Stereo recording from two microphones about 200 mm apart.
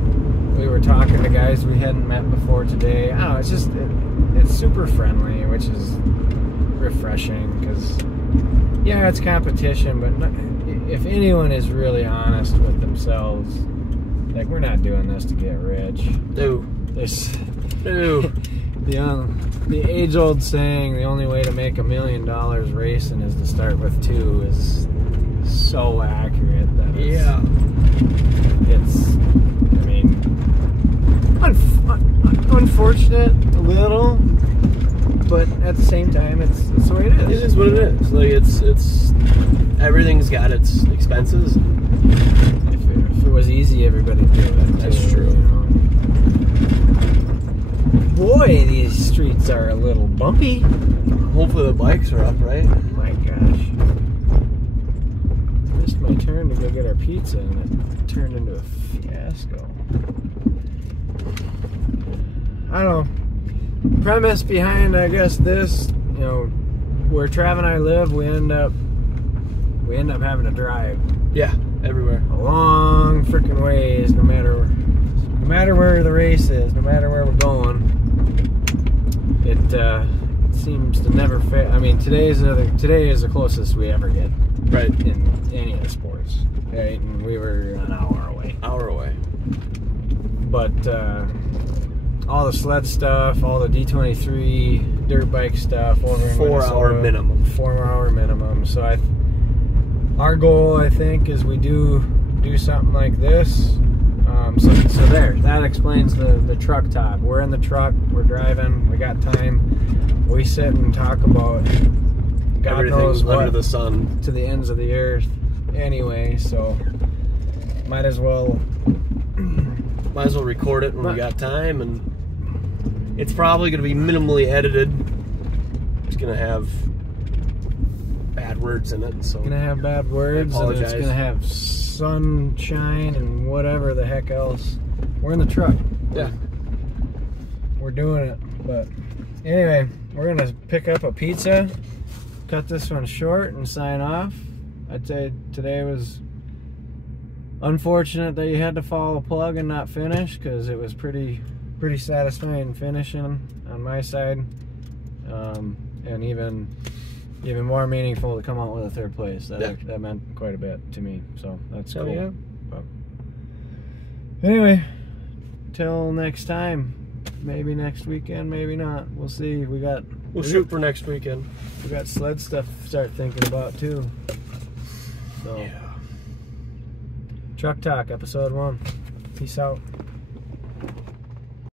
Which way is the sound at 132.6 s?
30° left (ahead or behind).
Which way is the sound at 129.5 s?
30° left (ahead or behind).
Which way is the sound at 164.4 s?
35° left (ahead or behind).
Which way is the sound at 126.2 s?
25° right (ahead or behind).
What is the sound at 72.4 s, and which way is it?
Speech, 30° left (ahead or behind).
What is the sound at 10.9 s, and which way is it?
Speech, 30° left (ahead or behind).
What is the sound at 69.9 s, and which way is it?
Speech, 25° left (ahead or behind).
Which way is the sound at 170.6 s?
25° right (ahead or behind).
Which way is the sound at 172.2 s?
25° left (ahead or behind).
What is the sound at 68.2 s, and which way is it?
Speech, 30° left (ahead or behind).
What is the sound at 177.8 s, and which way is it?
Speech, 30° left (ahead or behind).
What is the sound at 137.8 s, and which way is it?
Speech, 35° left (ahead or behind).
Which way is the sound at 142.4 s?
30° left (ahead or behind).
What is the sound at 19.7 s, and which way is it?
Speech, 25° left (ahead or behind).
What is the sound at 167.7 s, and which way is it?
Speech, 25° left (ahead or behind).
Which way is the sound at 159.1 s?
20° left (ahead or behind).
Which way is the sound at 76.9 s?
45° left (ahead or behind).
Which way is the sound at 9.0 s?
30° left (ahead or behind).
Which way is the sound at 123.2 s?
20° right (ahead or behind).